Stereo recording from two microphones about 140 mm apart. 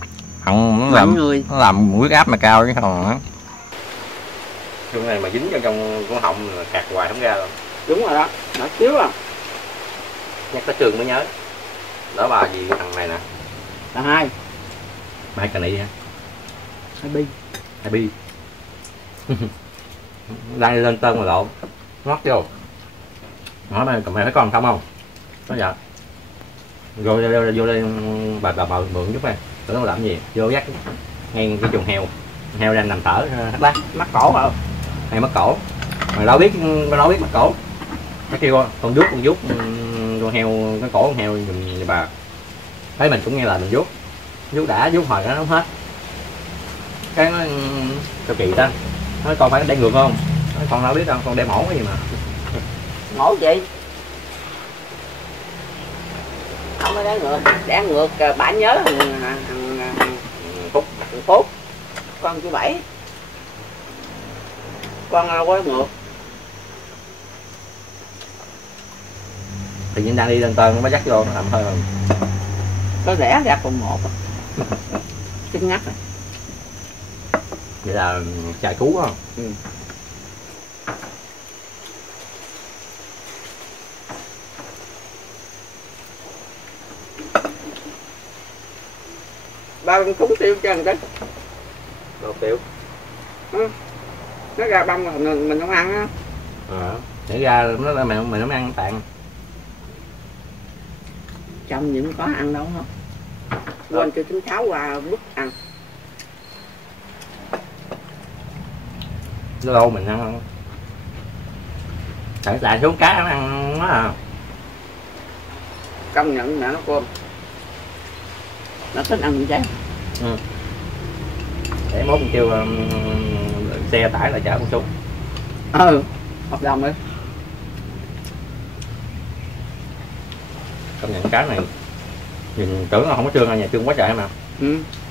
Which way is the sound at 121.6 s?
15° right (ahead or behind).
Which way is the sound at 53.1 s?
10° left (ahead or behind).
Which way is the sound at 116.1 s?
15° left (ahead or behind).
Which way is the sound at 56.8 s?
15° left (ahead or behind).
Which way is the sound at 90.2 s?
15° left (ahead or behind).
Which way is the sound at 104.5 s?
10° left (ahead or behind).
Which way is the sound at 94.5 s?
15° left (ahead or behind).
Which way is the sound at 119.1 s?
10° left (ahead or behind).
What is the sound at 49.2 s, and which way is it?
Speech, 15° right (ahead or behind).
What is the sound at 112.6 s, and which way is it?
Speech, 20° right (ahead or behind).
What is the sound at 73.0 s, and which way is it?
Speech, 15° left (ahead or behind).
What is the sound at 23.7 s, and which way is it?
Speech, 15° right (ahead or behind).